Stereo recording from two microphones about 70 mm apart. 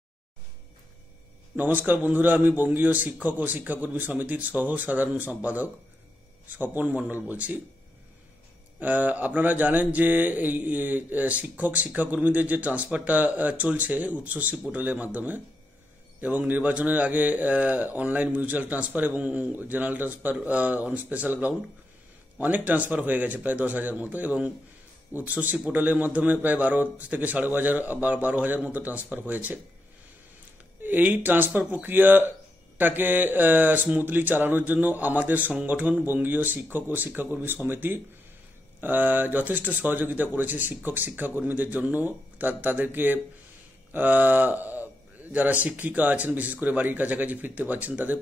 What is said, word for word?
नमस्कार बंधुरा, आमी बंगीय शिक्षक और शिक्षाकर्मी समितिर सह साधारण सम्पादक स्वपन मंडल बोलছি। আপনারা জানেন যে এই শিক্ষক শিক্ষাকর্মীদের যে ট্রান্সফারটা চলছে উচ্চশিক্ষা পোর্টালের মাধ্যমে এবং নির্বাচনের আগে অনলাইন মিউচুয়াল ট্রান্সফার এবং general transfer on special ground অনেক ট্রান্সফার হয়ে গেছে, প্রায় দশ হাজার মতো, এবং উচ্চশিক্ষা পোর্টালের মাধ্যমে প্রায় বারো থেকে সাড়ে হাজার বারো হাজার মতো ট্রান্সফার হয়েছে। এই ট্রান্সফার প্রক্রিয়াটাকে স্মুথলি চালানোর জন্য আমাদের সংগঠন বঙ্গীয় শিক্ষক ও শিক্ষাকর্মী সমিতি যথেষ্ট সহযোগিতা করেছে শিক্ষক শিক্ষাকর্মীদের জন্য। তাদেরকে যারা শিক্ষিকা আছেন, বিশেষ করে বাড়ির কাছাকাছি ফিরতে পারছেন, তাদের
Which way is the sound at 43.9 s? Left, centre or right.
Right.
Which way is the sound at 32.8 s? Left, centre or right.
Right.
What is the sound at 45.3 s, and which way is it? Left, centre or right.
Speech, right.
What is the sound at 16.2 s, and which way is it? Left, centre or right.
Speech, right.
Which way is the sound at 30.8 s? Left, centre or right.
Right.